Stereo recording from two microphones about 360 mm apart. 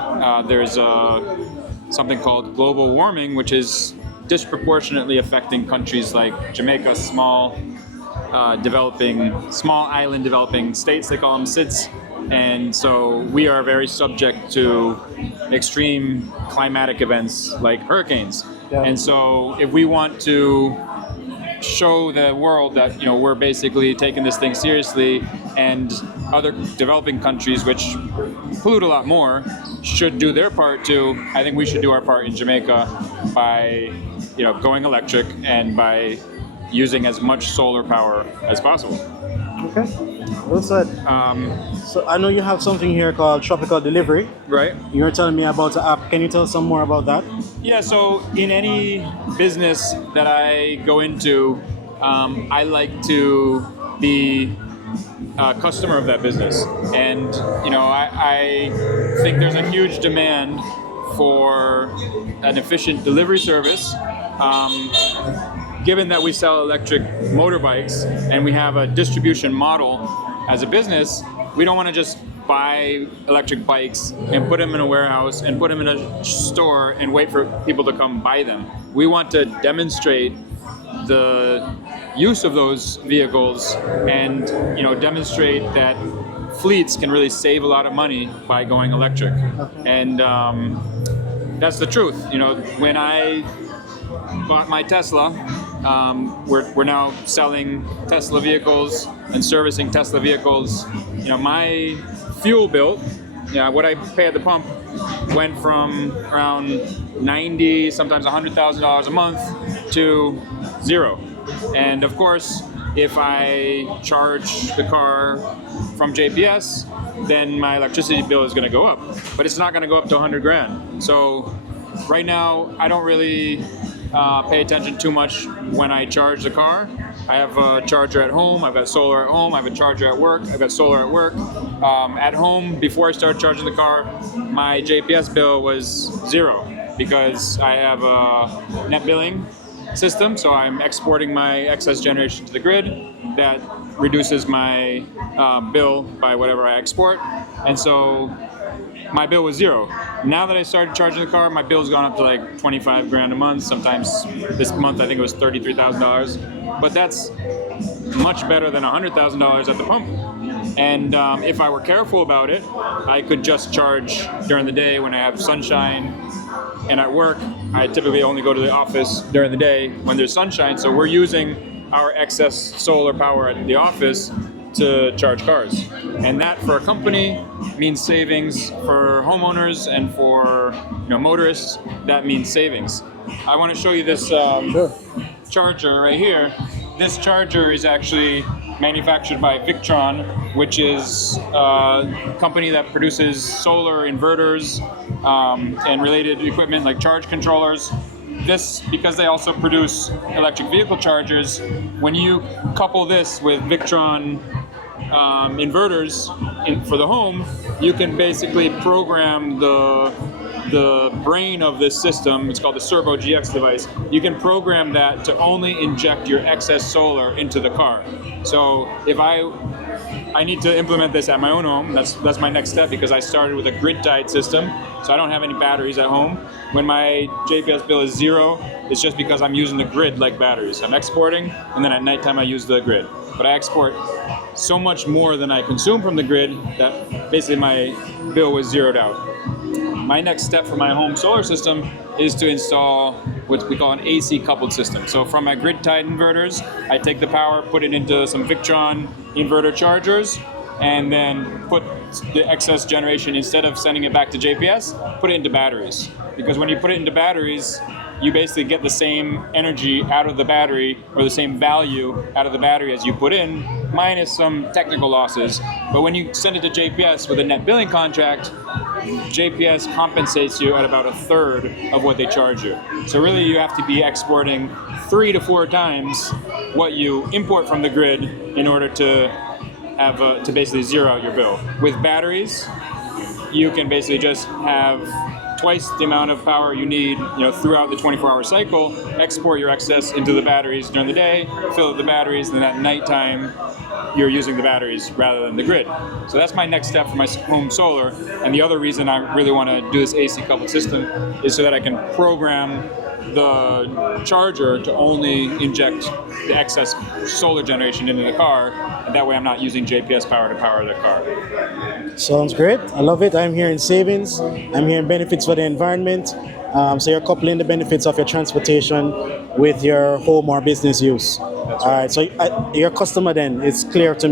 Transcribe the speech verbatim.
uh, there's uh, something called global warming, which is disproportionately affecting countries like Jamaica, small, uh, developing, small island developing states, they call them S I Ds. And so we are very subject to extreme climatic events like hurricanes. Yeah. And so if we want to show the world that, you know, we're basically taking this thing seriously, and other developing countries, which pollute a lot more, should do their part too, I think we should do our part in Jamaica by, you know, going electric and by using as much solar power as possible. Okay, well said. Um, so I know you have something here called Tropical Delivery. Right. You were telling me about the app. Can you tell us some more about that? Yeah, so in any business that I go into, um, I like to be a customer of that business. And, you know, I, I think there's a huge demand for an efficient delivery service. Um, Given that we sell electric motorbikes and we have a distribution model as a business, we don't want to just buy electric bikes and put them in a warehouse and put them in a store and wait for people to come buy them. We want to demonstrate the use of those vehicles and, you know, demonstrate that fleets can really save a lot of money by going electric. And um, that's the truth. You know, when I bought my Tesla, Um, we're, we're now selling Tesla vehicles and servicing Tesla vehicles. You know, my fuel bill, yeah, what I pay at the pump went from around ninety, sometimes one hundred thousand dollars a month to zero. And of course, if I charge the car from J P S, then my electricity bill is going to go up. But it's not going to go up to one hundred grand. So right now, I don't really Uh, pay attention too much when I charge the car. I have a charger at home, I've got solar at home, I have a charger at work, I've got solar at work. Um, at home, before I started charging the car, my J P S bill was zero because I have a net billing system, so I'm exporting my excess generation to the grid. That reduces my uh, bill by whatever I export, and so my bill was zero. Now that I started charging the car, my bill's gone up to like twenty-five grand a month. Sometimes this month I think it was thirty-three thousand dollars. But that's much better than one hundred thousand dollars at the pump. And um, if I were careful about it, I could just charge during the day when I have sunshine And at work, I typically only go to the office during the day when there's sunshine. So we're using our excess solar power at the office to charge cars. And that for a company means savings. For homeowners and for you know motorists, that means savings. I want to show you this um, sure. charger right here. This charger is actually manufactured by Victron, which is a company that produces solar inverters um, and related equipment like charge controllers. This, because they also produce electric vehicle chargers, when you couple this with Victron um, inverters in, for the home, you can basically program the the brain of this system. It's called the Servo G X device. You can program that to only inject your excess solar into the car. So if I I need to implement this at my own home, that's that's my next step, because I started with a grid-tied system, so I don't have any batteries at home. When my J P S bill is zero, it's just because I'm using the grid like batteries. I'm exporting, and then at nighttime I use the grid. But I export so much more than I consume from the grid that basically my bill was zeroed out. My next step for my home solar system is to install what we call an A C coupled system. So from my grid-tied inverters, I take the power, put it into some Victron inverter chargers, and then put the excess generation, instead of sending it back to J P S, put it into batteries. Because when you put it into batteries, you basically get the same energy out of the battery, or the same value out of the battery as you put in, minus some technical losses. But when you send it to J P S with a net billing contract, J P S compensates you at about a third of what they charge you. So really you have to be exporting three to four times what you import from the grid in order to have a, to basically zero out your bill. With batteries, you can basically just have twice the amount of power you need, you know, throughout the twenty-four hour cycle, export your excess into the batteries during the day, fill up the batteries, and then at nighttime, you're using the batteries rather than the grid. So that's my next step for my home solar. And the other reason I really want to do this A C coupled system is so that I can program the charger to only inject the excess solar generation into the car, and that way I'm not using J P S power to power the car. Sounds great. I love it. I'm hearing savings. I'm hearing benefits for the environment. Um, so you're coupling the benefits of your transportation with your home or business use. That's right. All right. So I, your customer then, it's clear to me.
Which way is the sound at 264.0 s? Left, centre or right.
Right.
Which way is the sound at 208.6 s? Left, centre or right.
Right.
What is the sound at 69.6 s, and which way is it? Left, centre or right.
Speech, right.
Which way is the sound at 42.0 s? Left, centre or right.
Centre.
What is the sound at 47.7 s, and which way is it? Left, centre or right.
Speech, right.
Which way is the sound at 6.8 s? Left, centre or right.
Right.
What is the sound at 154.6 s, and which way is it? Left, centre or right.
Speech, right.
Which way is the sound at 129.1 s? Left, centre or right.
Right.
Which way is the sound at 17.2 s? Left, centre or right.
Right.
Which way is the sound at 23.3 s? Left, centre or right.
Right.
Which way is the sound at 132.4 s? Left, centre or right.
Right.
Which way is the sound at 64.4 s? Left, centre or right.
Right.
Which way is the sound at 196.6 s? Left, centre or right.
Right.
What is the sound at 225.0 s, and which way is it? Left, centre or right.
Speech, right.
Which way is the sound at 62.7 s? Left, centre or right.
Right.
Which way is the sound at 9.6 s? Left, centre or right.
Right.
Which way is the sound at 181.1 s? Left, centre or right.
Right.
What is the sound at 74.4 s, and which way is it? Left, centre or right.
Speech, right.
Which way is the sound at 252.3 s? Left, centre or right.
Right.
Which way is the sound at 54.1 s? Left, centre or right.
Right.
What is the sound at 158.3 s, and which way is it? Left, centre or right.
Speech, right.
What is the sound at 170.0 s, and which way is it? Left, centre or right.
A man's voice, right.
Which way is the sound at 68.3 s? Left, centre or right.
Right.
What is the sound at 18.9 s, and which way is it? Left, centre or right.
Speech, right.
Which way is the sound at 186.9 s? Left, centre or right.
Right.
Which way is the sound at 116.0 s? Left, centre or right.
Right.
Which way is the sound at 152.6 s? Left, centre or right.
Right.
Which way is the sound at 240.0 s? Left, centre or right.
Right.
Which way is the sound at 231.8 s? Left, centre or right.
Right.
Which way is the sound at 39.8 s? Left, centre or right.
Centre.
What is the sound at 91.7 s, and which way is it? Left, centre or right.
Speech, right.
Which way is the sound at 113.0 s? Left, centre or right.
Right.